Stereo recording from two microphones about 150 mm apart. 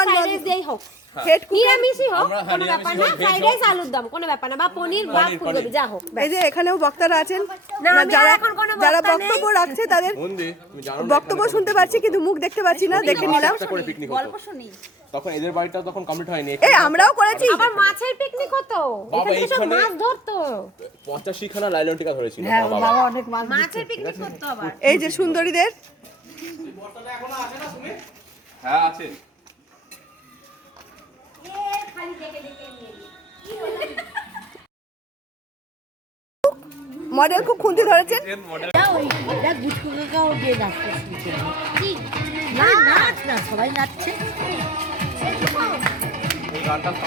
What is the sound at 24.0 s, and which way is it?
A woman's voice, 20° left (ahead or behind).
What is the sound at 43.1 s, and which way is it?
Speech, 80° right.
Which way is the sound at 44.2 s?
50° right (ahead or behind).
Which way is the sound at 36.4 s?
Centre (ahead or behind).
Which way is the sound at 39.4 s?
60° right (ahead or behind).